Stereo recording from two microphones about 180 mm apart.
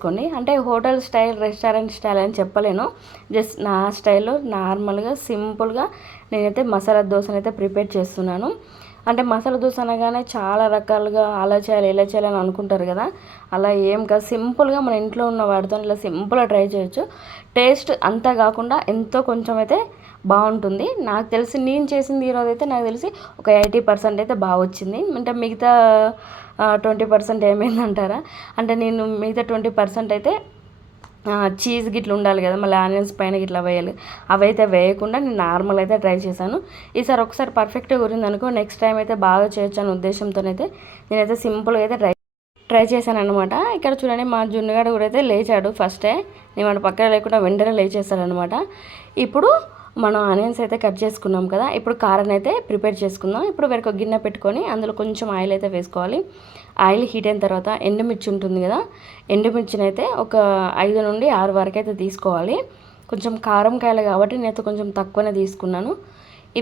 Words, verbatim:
కొని అంటే hotel style restaurant style అని చెప్పలేను, జస్ట్ నా స్టైల్లో నార్మల్గా సింపుల్గా నేనైతే మసాలా దోశను అయితే ప్రిపేర్ చేస్తున్నాను. అంటే మసాలా దోశ అనగానే చాలా రకాలుగా అలా చేయాలి ఇలా చేయాలి అని అనుకుంటారు కదా, అలా ఏం కాదు, సింపుల్గా మన ఇంట్లో ఉన్న వాటితో ఇలా సింపుల్గా ట్రై చేయొచ్చు. టేస్ట్ అంతా కాకుండా ఎంతో కొంచెం అయితే బాగుంటుంది. నాకు తెలిసి నేను చేసింది ఈరోజు అయితే నాకు తెలిసి ఒక ఎయిటీ పర్సెంట్ అయితే బాగా వచ్చింది. అంటే మిగతా ట్వంటీ పర్సెంట్ ఏమైందంటారా, అంటే నేను మిగతా ట్వంటీ పర్సెంట్ అయితే చీజ్ గిట్ల ఉండాలి కదా, మళ్ళీ ఆనియన్స్ పైన గిట్లా వేయాలి, అవైతే వేయకుండా నేను నార్మల్ అయితే ట్రై చేశాను. ఈసారి ఒకసారి పర్ఫెక్ట్గా కురింది అనుకో నెక్స్ట్ టైం అయితే బాగా చేయొచ్చు అనే ఉద్దేశంతోనైతే నేనైతే సింపుల్గా అయితే ట్రై ట్రై చేశాను అనమాట. ఇక్కడ చూడండి మా జున్నుగాడు కూడా అయితే లేచాడు. ఫస్టే నేను వాడు పక్కన లేకుండా వెంటనే లేచేస్తాడనమాట. ఇప్పుడు మనం ఆనియన్స్ అయితే కట్ చేసుకున్నాం కదా, ఇప్పుడు కారం అయితే ప్రిపేర్ చేసుకుందాం. ఇప్పుడు వేరొక గిన్నె పెట్టుకొని అందులో కొంచెం ఆయిల్ అయితే వేసుకోవాలి. ఆయిల్ హీట్ అయిన తర్వాత ఎండుమిర్చి ఉంటుంది కదా, ఎండుమిర్చిని అయితే ఒక ఐదు నుండి ఆరు వరకు అయితే తీసుకోవాలి. కొంచెం కారం కాయలు కాబట్టి నేనైతే కొంచెం తక్కువనే తీసుకున్నాను.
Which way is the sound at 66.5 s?
5° right (ahead or behind).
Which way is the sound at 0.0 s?
10° right (ahead or behind).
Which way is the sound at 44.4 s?
5° right (ahead or behind).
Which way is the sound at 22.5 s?
5° right (ahead or behind).